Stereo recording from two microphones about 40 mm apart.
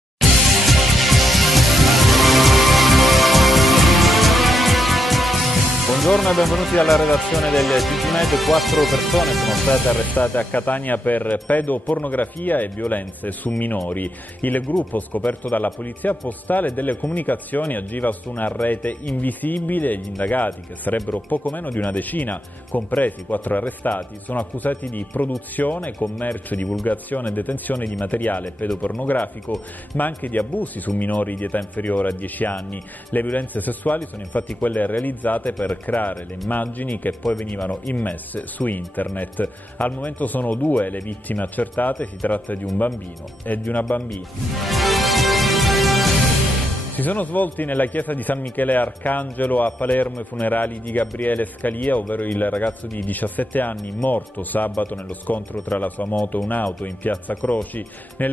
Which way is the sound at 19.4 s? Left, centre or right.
Left.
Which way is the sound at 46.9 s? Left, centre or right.
Left.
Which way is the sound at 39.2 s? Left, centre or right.
Left.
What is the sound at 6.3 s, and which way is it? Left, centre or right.
Speech, centre.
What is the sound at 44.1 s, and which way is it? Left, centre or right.
Music, centre.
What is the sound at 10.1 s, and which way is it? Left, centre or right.
Speech, left.